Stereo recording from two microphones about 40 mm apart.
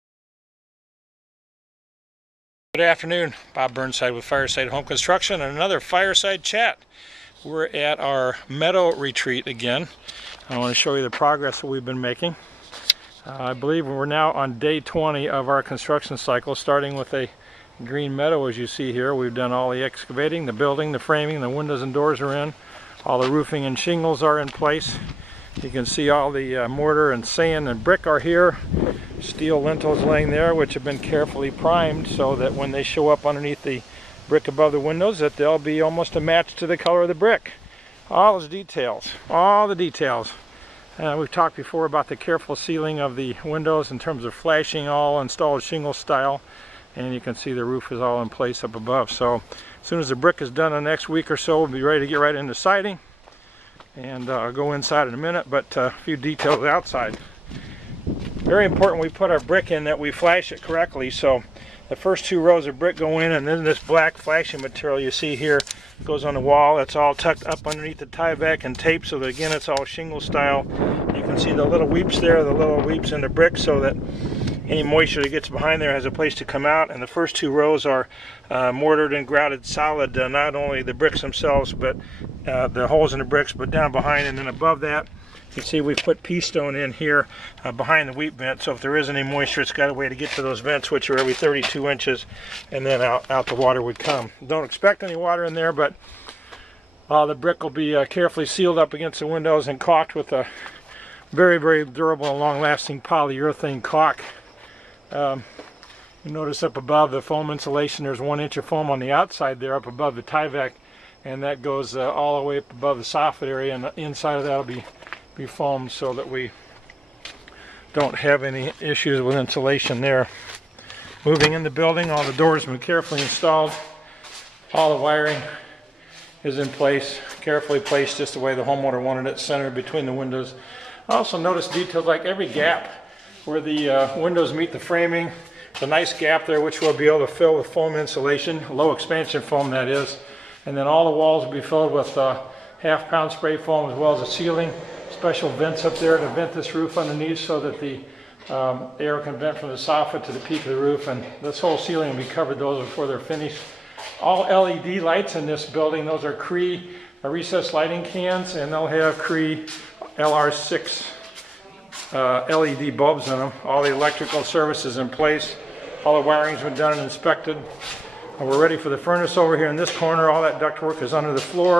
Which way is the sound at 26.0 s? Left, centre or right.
Centre.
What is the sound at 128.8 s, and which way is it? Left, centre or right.
A man's voice, centre.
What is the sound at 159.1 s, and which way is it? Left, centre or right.
Speech, left.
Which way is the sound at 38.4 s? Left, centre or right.
Left.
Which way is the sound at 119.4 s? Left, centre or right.
Left.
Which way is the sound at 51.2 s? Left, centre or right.
Left.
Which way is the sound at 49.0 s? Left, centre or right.
Left.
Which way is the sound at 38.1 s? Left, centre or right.
Left.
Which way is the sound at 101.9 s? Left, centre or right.
Left.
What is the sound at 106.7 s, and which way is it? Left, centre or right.
Speech, left.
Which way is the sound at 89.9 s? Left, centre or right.
Centre.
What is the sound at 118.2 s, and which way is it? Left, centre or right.
Speech, left.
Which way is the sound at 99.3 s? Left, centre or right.
Left.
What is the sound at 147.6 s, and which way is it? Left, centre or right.
A man's voice, centre.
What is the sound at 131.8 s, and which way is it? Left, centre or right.
A man's voice, centre.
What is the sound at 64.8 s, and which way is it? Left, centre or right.
Speech, centre.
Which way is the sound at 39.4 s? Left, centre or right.
Left.